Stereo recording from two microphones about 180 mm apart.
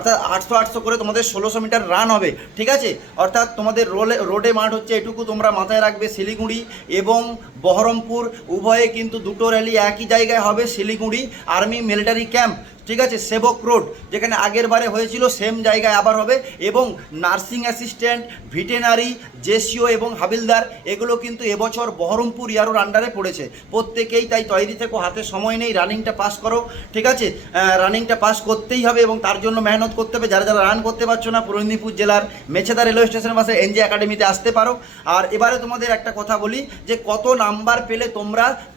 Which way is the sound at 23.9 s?
40° right (ahead or behind).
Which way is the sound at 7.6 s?
10° left (ahead or behind).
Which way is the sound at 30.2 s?
35° right (ahead or behind).